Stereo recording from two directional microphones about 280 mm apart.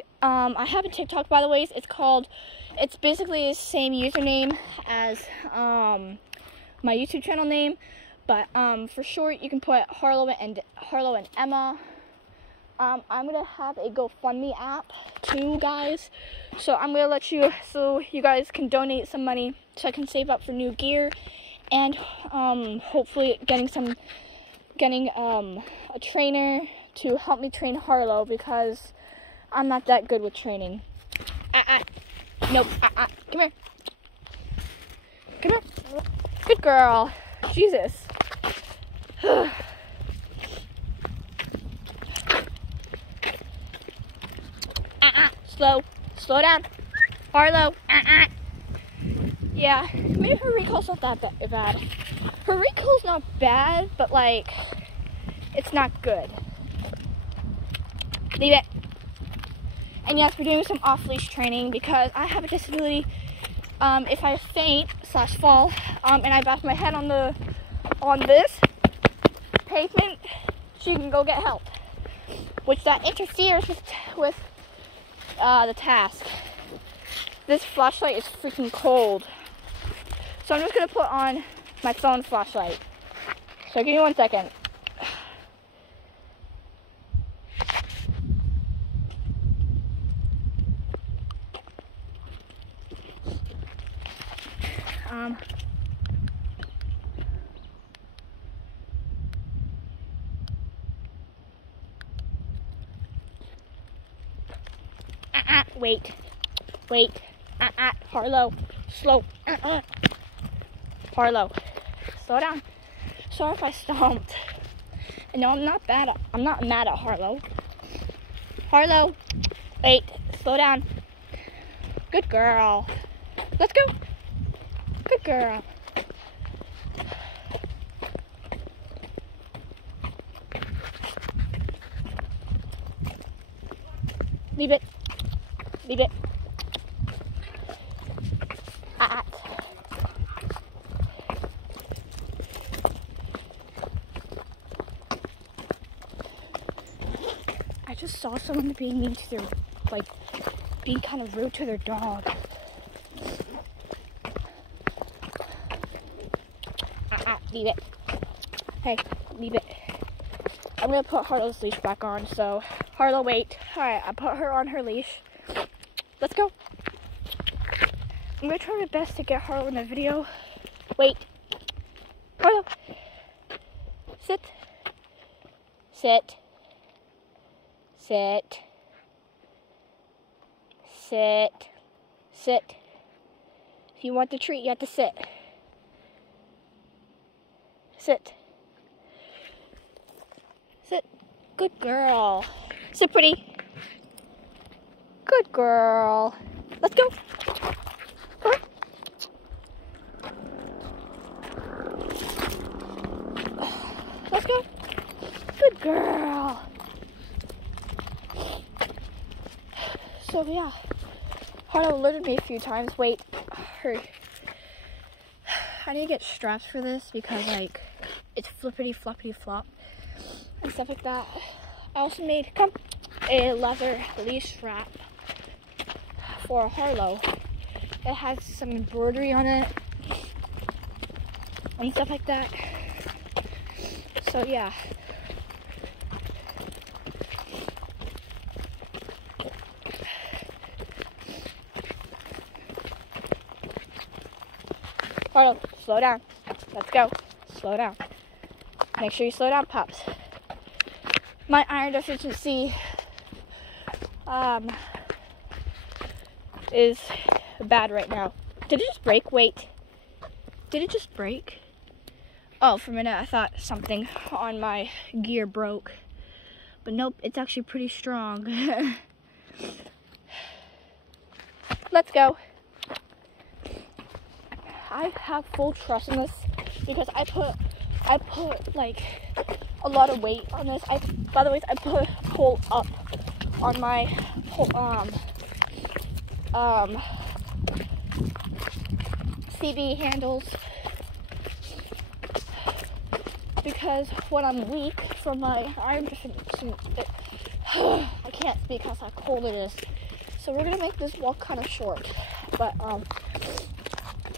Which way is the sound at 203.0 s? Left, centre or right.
Centre.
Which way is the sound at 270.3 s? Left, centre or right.
Centre.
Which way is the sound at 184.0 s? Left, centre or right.
Centre.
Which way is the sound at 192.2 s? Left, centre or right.
Centre.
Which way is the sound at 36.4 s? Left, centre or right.
Centre.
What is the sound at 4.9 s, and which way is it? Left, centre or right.
A woman's voice, right.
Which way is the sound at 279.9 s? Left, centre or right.
Centre.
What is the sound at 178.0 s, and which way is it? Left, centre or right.
Speech, centre.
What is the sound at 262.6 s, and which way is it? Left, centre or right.
Speech, centre.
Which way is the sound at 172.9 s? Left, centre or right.
Centre.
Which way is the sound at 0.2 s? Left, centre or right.
Centre.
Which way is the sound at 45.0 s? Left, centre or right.
Centre.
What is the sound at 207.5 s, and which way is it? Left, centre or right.
Clip-clop, left.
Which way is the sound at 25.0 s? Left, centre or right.
Centre.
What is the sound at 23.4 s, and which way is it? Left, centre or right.
Speech, centre.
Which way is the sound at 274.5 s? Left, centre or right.
Centre.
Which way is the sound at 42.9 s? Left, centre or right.
Left.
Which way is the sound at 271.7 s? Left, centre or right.
Centre.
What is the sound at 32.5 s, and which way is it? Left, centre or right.
Speech, centre.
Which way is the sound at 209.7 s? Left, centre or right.
Centre.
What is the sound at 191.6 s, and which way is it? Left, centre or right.
Speech, right.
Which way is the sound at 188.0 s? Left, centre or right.
Centre.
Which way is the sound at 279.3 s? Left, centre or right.
Centre.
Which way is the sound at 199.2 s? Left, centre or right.
Centre.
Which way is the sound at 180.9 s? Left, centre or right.
Centre.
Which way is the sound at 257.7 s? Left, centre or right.
Centre.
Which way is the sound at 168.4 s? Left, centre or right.
Centre.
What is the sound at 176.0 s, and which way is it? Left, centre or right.
Speech, centre.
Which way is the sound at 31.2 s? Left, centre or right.
Right.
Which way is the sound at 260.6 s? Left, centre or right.
Centre.